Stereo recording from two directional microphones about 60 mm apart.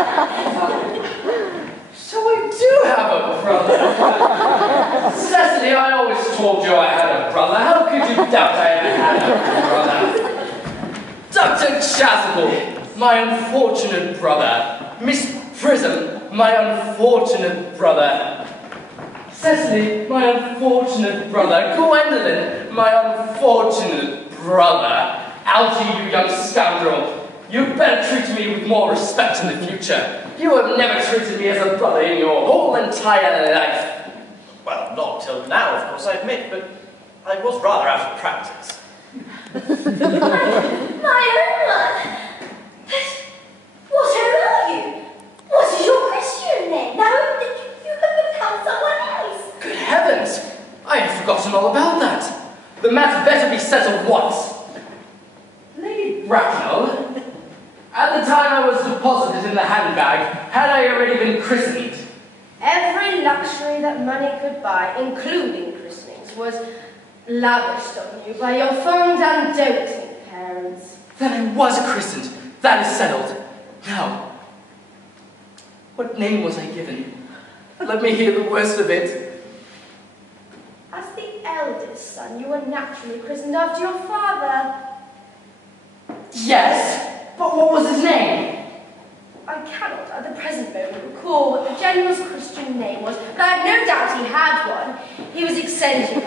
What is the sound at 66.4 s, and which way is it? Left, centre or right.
Speech, right.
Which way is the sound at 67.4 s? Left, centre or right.
Right.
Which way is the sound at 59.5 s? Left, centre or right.
Centre.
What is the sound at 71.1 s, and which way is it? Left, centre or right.
A woman's voice, centre.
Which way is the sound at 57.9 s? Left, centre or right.
Right.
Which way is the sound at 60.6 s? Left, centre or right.
Right.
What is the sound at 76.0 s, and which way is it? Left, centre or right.
A man's voice, centre.